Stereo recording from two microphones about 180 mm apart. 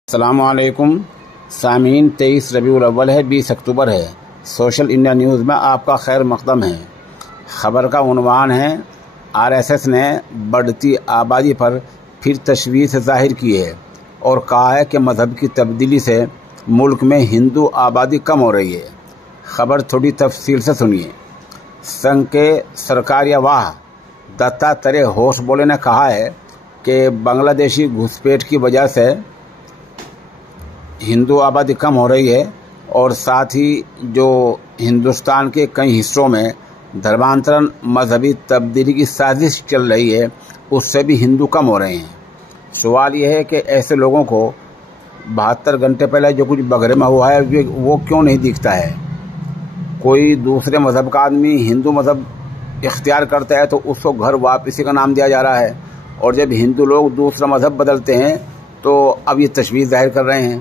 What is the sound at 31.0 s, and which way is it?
Speech, 15° left (ahead or behind).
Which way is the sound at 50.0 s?
10° left (ahead or behind).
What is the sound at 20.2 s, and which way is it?
Speech, 15° left (ahead or behind).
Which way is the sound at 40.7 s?
15° left (ahead or behind).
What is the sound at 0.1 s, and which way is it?
A man's voice, 25° left (ahead or behind).